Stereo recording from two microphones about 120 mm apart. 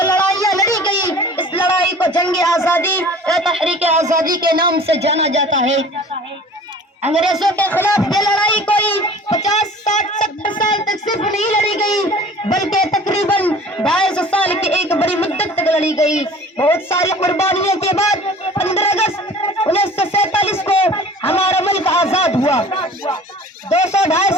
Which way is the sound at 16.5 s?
20° left (ahead or behind).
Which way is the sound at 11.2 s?
65° left (ahead or behind).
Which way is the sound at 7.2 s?
Centre (ahead or behind).